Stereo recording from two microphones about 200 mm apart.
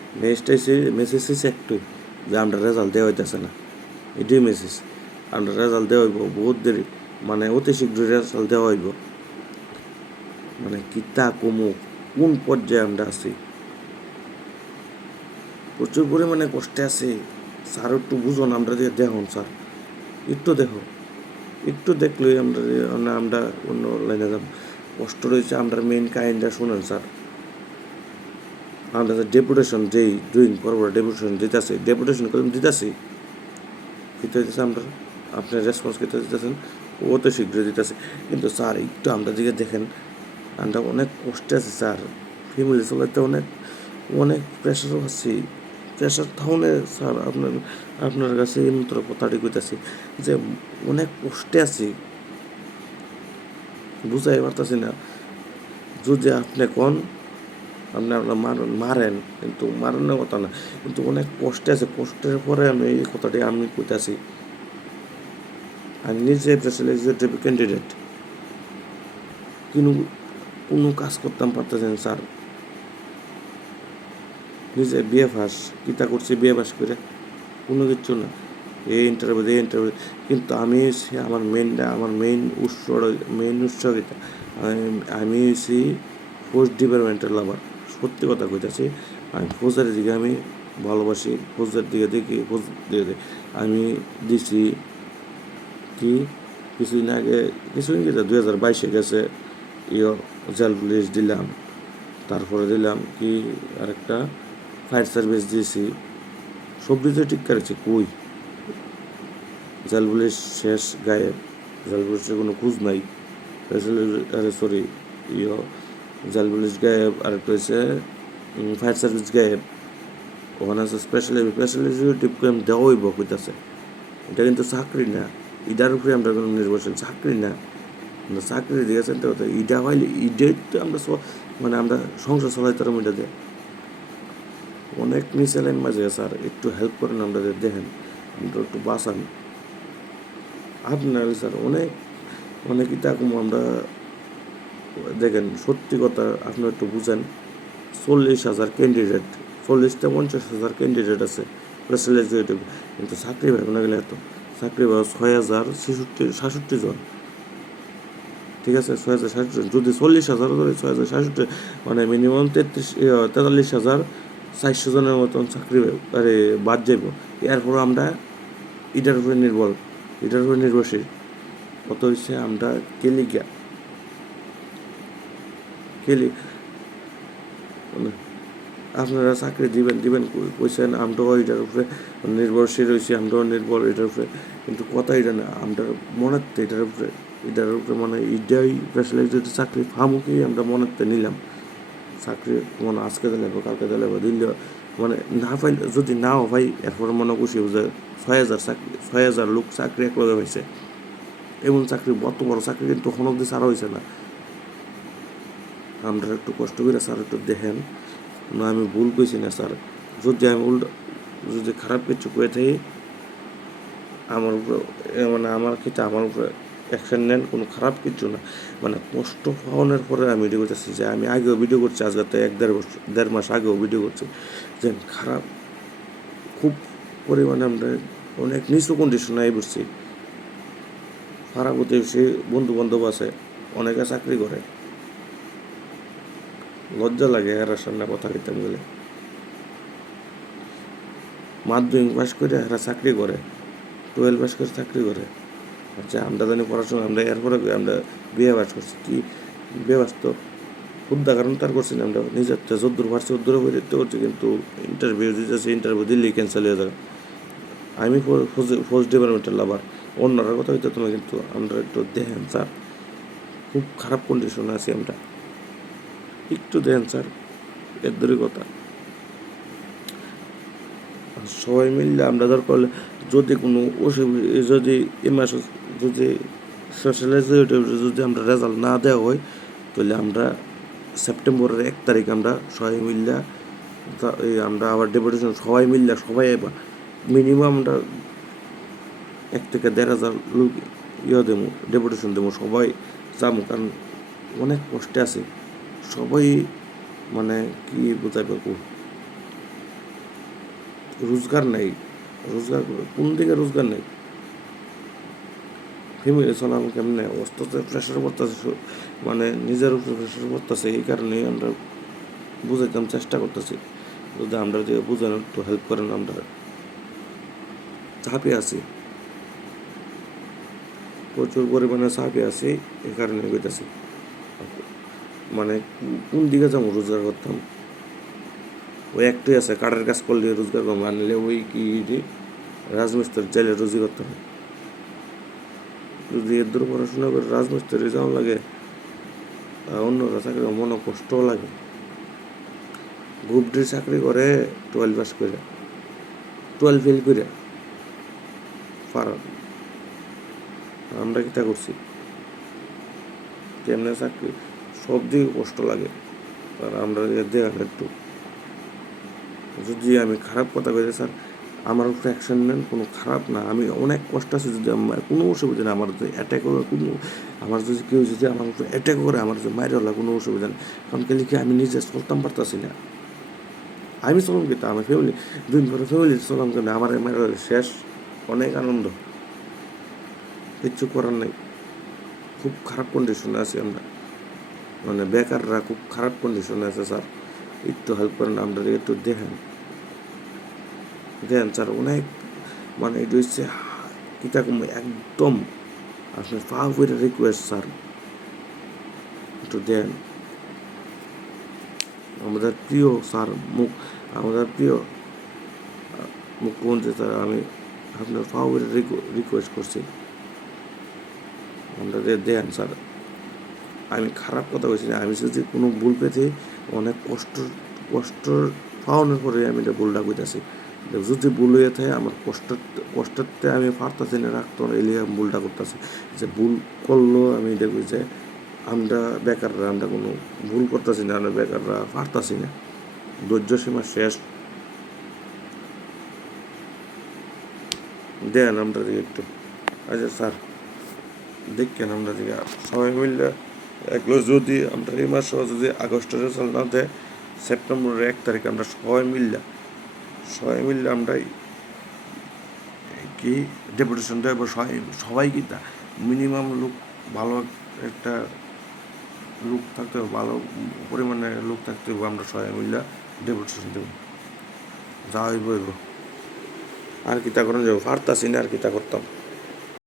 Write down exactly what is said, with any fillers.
Next এসে message এসে একটু যে আমরা রেজাল্ট দেওয়া হইতেছে না, এটাই মেসেজ। আমরা রেজাল্ট দেওয়া হইব বহুত দেরি, মানে অতি শীঘ্রই রেজাল্ট দেওয়া হইব। মানে কিতা কমু, কোন পর্যায়ে আমরা আছি, প্রচুর পরিমাণে কষ্টে আছে। স্যার একটু বুঝুন, আমরা দিয়ে দেখুন স্যার, একটু দেখো, একটু দেখলেই আমরা আমরা অন্য লাইনে যাব। কষ্ট রয়েছে, আমরা মেইন কাহিনীটা শুনেন স্যার। আমরা ডেপুটেশন যেই ডুইং করবো, ডেপুটেশন দিতেছি, ডেপুটেশন করে দিতেছি, কীতে দিতেছে আমরা, আপনি রেসপন্স কীতে দিতেছেন, ও তো শীঘ্রই দিতেছে। কিন্তু স্যার একটু আমরা দিকে দেখেন, আমরা অনেক কষ্টে আছি স্যার, ফ্যামিলি চলাইতে অনেক অনেক প্রেশারও আছি। প্রেশার তাহলে স্যার আপনার আপনার কাছে এই মাত্র কথাটি কইতেছি যে অনেক কষ্টে আছি, বুঝাই পারতেছি না। যদি আপনি কোন আপনি আপনার মারেন মারেন কিন্তু মারানোর কথা না, কিন্তু অনেক কষ্টে আছে। কষ্টের পরে আমি এই কথাটি আমি কইতেছি। আমি নিজে স্পেশালাইজড ক্যান্ডিডেট, কিন্তু কোনো কাজ করতাম পারতেছেন স্যার। নিজে বিএ পাস কিতা করছি, বিএ পাস করে কোনো কিছু না, এই ইন্টারভিউ এই ইন্টারভিউ। কিন্তু আমি আমার মেইনটা আমার মেইন উৎস মেইন উৎস কিতা, আমি হচ্ছি ফৌজ ডিপার্টমেন্টের লাভার। সত্যি কথা কইতেছি, আমি ফৌজের দিকে আমি ভালোবাসি, ফৌজের দিকে দেখি, ফৌজ দিকে দেখি। আমি দিছি কি কিছুদিন আগে, কিছুদিন গেছে দুই হাজার বাইশে গেছে ইয়ে জেল পুলিশ দিলাম, তারপরে দিলাম কি আরেকটা ফায়ার সার্ভিস দিয়েছি। সব কিছু ঠিক করেছি, কই জেল পুলিশ শেষ গায়েব, জেল পুলিশের কোনো খোঁজ নাই। সরি ইয়ে জেল পুলিশ গায়েব, আরেকটা হয়েছে ফায়ার সার্ভিস গায়েব। ওখানে আছে স্পেশাল স্পেশালিটিভ ক্যাম্প দেওয়া হইব কইতাছে। এটা কিন্তু চাকরি না, ইটার উপরে আমরা কোনো নির্ভরশীল, চাকরি না। আমরা চাকরি দিয়েছেন তো ইটা হইলে ইডেই তো আমরা মানে আমরা সংসার চালাইতে পারবো। এটা দিয়ে অনেক নিচে লাইন মাঝে স্যার, একটু হেল্প করেন, আমরা দেখেন, আমরা একটু বাঁচান আপনার স্যার। অনেক অনেক ইতাকম আমরা দেখেন, সত্যি কথা আপনি একটু বুঝেন। চল্লিশ হাজার ক্যান্ডিডেট, চল্লিশটা পঞ্চাশ হাজার ক্যান্ডিডেট আছে স্পেশালাইজড, কিন্তু চাকরি পাবে না গেলে এত চাকরি পাবে ছয় হাজার ছেষট্টি সাতষট্টি জন। ঠিক আছে, ছয় হাজার ষাট জন, যদি চল্লিশ হাজার ধরে ছয় হাজার ষাটষট্টি মানে মিনিমাম তেত্রিশ তেতাল্লিশ হাজার চারশো জনের মতন চাকরি আরে বাদ যাইব। এরপর আমরা এটার উপরে নির্ভর এটার উপরে নির্ভরশীল। কত হচ্ছে আমরা কেলিগা কেলি মানে আপনারা চাকরি দিবেন দিবেন কইছেন, আমরাও এটার উপরে নির্ভরশীল হয়েছি, আমরাও নির্ভর এটার উপরে। কিন্তু কথা এটা না, আমরা মনাতে এটার উপরে এটার উপরে মানে এটাই স্পেশালাইজড চাকরি ফার্মকেই আমরা মনাতে নিলাম। চাকরি মানে আজকে দিলে কালকে দিলে দিলে মানে না পাই, যদি নাও ভাই এরপরে মনে খুশি যে ছয় হাজার চাকরি ছয় হাজার লোক চাকরি এক লগে হয়েছে। এমন চাকরি অত বড় চাকরি কিন্তু তখন অব্দি ছাড়া হয়েছে না। আমরা একটু কষ্ট করে স্যার একটু দেখেন না, আমি ভুল কইছি না স্যার। যদি আমি উল্টো যদি খারাপ কিছু করে থাকি আমার উপরে মানে আমার ক্ষেত্রে আমার উপরে অ্যাকশন নেন, কোনো খারাপ কিছু না। মানে কষ্ট পাওয়ানোর পরে আমি ভিডিও করতেছি, যে আমি আগেও ভিডিও করছি, আজকে এক দেড় বছর দেড় মাস আগেও ভিডিও করছি, যে খারাপ খুব পরিমাণে আমরা অনেক নিচু কন্ডিশনে আই বসছি। খারাপ হতে সে বন্ধু বান্ধব আছে, অনেকে চাকরি করে, লজ্জা লাগে এর সামনে কথা কইতে গেলে। মাধ্যমিক পাস করে এরা চাকরি করে, টুয়েলভ পাস করে চাকরি করে। আচ্ছা আমরা জানি পড়াশোনা, আমরা এরপরে আমরা বিয়ে পাস করছি, কি বিয়ে পাস তো উদ্যা কারণ তার করছি না, আমরা নিজের চোদ্দোর পারছি চোদ্দোর বই দেখতে করছি, কিন্তু ইন্টারভিউ দিতেছি, ইন্টারভিউ দিল্লি ক্যান্সেল হয়ে যাবে। আমি ফোর্স ডিপার্টমেন্টের লাভার, অন্যরা কথা হইতে তোমার, কিন্তু আমরা একটু দেখেন স্যার খুব খারাপ কন্ডিশনে আছি আমরা, একটু দেখেন স্যার এর দূরই কথা। সবাই মিললে আমরা দরকার হলে যদি কোনো অসুবিধা, যদি এ মাস যদি সোশ্যালাইজ যদি আমরা রেজাল্ট না দেওয়া হয়, তাহলে আমরা সেপ্টেম্বরের এক তারিখ আমরা সবাই মিললে আমরা আবার ডেপুটেশন সবাই মিললে সবাই এবার মিনিমাম আমরা এক থেকে দেড় হাজার লোক ইয়ে দেবো, ডেপুটেশন দেবো, সবাই যাবো, কারণ অনেক কষ্টে আছে সবাই, মানে কি বোঝাই পাবো, রোজগার নাই, রোজগার কোন দিকে রোজগার নেই, ফ্যামিলি চলাম কেমনে, অবস্থাতে প্রেশার পড়তেছে, মানে নিজের উপরে প্রেশার পড়তেছে, এই কারণেই আমরা বুঝাইতাম চেষ্টা করতেছি, যদি আমরা যদি বুঝানো একটু হেল্প করেন, আমরা চাপে আছি, প্রচুর পরিমাণে চাপে আছি, এই কারণে বুঝতেছি, মানে কোন দিকে যাবো রোজগার করতাম, ওই একটাই আছে কাঠের কাজ করলে রোজগার করবো, আনলে ওই কি রাজমিস্ত্রির চাইলে রুজি করতে হবে, যদি এর পড়াশোনা করে রাজমিস্ত্রি যাওয়া লাগে, অন্যরা চাকরি মনে কষ্টও লাগে, গ্রুপ ডি চাকরি করে টুয়েলভ পাস করে, টুয়েলভ ফেল করে পারান, আমরা কিটা করছি, কেমনে চাকরি, সব দিকে কষ্ট লাগে, আর আমরা দেখান একটু, যদি আমি খারাপ কথা বলি স্যার আমার উপরে অ্যাকশন নেন, কোনো খারাপ না, আমি অনেক কষ্ট আছে, যদি আমার কোনো অসুবিধা নেই, আমার যদি অ্যাটাক করে কোনো, আমার যদি কেউ যদি আমার উপরে অ্যাটাক করে, আমার যদি মায়ের হলো কোনো অসুবিধা নেই, কারণ কে লিখে আমি নিজে চলতাম পারতাছি না, আমি চলাম কিন্তু আমার ফ্যামিলি দুদিন পরে ফ্যামিলি চলাম কেন, আমার মায়ের শেষ, অনেক আনন্দ, কিচ্ছু করার নেই, খুব খারাপ কন্ডিশনে আছি আমরা, মানে বেকাররা খুব খারাপ কন্ডিশনে আছে স্যার, একটু হেল্প করেন, আমরা একটু দেখেন দেখেন স্যার, অনেক মানে এটা হচ্ছে কিতা কম, একদম আপনার পা করে রিকোয়েস্ট স্যার, একটু দেন, আমাদের প্রিয় স্যার মুখ, আমাদের প্রিয় মুখ্যমন্ত্রী স্যার, আমি আপনার পা করে রিকোয়েস্ট করছি, আমরা দেন স্যার, আমি খারাপ কথা বলছি না, আমি যদি কোনো ভুল পেতে অনেক কষ্ট কষ্ট পাওয়ানোর পরে আমি এটা ভুলটা বুঝতেছি, যদি ভুল হয়ে থাকে আমার কষ্ট কষ্টতে আমি পারতেছি না রাখতো, এলিয়ে আমি ভুলটা করতেছি, যে ভুল করলেও আমি দেখি যে আমরা বেকাররা আমরা কোনো ভুল করতেছি না, আমরা বেকাররা পারতেছি না, ধৈর্য সীমা শেষ, দেন আমরা দিকে একটু, আচ্ছা স্যার দেখেন আমরা দিকে সবাই মিললে এগুলো, যদি আমরা এই মাস যদি আগস্টের রেজাল্ট না দেয়, সেপ্টেম্বরের এক তারিখ আমরা সবাই মিললে সবাই মিললে আমরা কি ডেপুটেশন দেবো, সবাই সবাই কি তা মিনিমাম লোক, ভালো একটা লোক থাকতে হবে, ভালো পরিমাণে লোক থাকতে হবে, আমরা সবাই মিললে ডেপুটেশন দেবো, যা হইব হইব, আর কিতা করেন যাবো, পারতাছি না আর কিতা করতাম।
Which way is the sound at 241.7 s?
20° left (ahead or behind).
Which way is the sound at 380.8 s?
15° left (ahead or behind).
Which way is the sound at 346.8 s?
15° left (ahead or behind).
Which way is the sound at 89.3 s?
15° left (ahead or behind).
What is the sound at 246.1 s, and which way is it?
Speech, 20° left (ahead or behind).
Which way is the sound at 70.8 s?
20° left (ahead or behind).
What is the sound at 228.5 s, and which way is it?
Speech, 15° left (ahead or behind).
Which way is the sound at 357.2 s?
15° left (ahead or behind).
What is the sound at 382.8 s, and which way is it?
Speech, 15° left (ahead or behind).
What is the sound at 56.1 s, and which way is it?
Speech, 15° left (ahead or behind).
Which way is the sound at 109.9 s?
20° left (ahead or behind).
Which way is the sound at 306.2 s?
20° left (ahead or behind).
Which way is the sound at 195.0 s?
15° left (ahead or behind).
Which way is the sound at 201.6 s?
20° left (ahead or behind).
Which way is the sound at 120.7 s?
20° left (ahead or behind).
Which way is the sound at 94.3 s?
20° left (ahead or behind).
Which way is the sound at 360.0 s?
15° left (ahead or behind).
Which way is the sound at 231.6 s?
15° left (ahead or behind).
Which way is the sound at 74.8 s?
20° left (ahead or behind).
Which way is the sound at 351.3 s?
15° left (ahead or behind).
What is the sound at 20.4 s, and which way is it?
Speech, 15° left (ahead or behind).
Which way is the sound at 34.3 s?
15° left (ahead or behind).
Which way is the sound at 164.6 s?
20° left (ahead or behind).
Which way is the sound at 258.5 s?
15° left (ahead or behind).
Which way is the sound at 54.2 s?
15° left (ahead or behind).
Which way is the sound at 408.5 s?
15° left (ahead or behind).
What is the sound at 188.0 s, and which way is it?
Speech, 15° left (ahead or behind).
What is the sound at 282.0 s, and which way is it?
Speech, 15° left (ahead or behind).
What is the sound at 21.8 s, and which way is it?
Speech, 15° left (ahead or behind).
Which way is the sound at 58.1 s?
15° left (ahead or behind).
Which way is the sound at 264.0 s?
15° left (ahead or behind).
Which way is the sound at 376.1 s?
20° left (ahead or behind).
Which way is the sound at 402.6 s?
15° left (ahead or behind).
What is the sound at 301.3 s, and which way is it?
Speech, 15° left (ahead or behind).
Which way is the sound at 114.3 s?
20° left (ahead or behind).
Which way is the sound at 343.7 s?
15° left (ahead or behind).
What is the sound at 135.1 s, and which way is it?
Speech, 15° left (ahead or behind).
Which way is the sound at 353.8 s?
15° left (ahead or behind).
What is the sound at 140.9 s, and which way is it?
Speech, 20° left (ahead or behind).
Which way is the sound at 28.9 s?
15° left (ahead or behind).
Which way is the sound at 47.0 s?
10° left (ahead or behind).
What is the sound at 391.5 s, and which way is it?
Speech, 15° left (ahead or behind).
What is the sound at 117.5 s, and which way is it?
Speech, 20° left (ahead or behind).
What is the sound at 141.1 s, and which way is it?
Speech, 20° left (ahead or behind).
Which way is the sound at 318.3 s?
15° left (ahead or behind).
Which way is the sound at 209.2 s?
20° left (ahead or behind).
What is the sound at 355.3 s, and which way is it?
Speech, 15° left (ahead or behind).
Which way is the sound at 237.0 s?
15° left (ahead or behind).